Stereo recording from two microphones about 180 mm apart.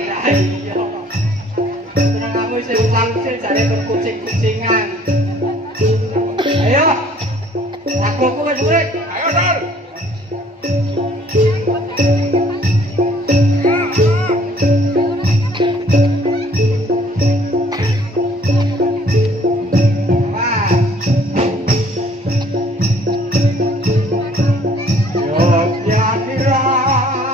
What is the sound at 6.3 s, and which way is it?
Music, 25° right (ahead or behind).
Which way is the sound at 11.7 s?
50° right (ahead or behind).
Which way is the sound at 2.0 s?
45° right (ahead or behind).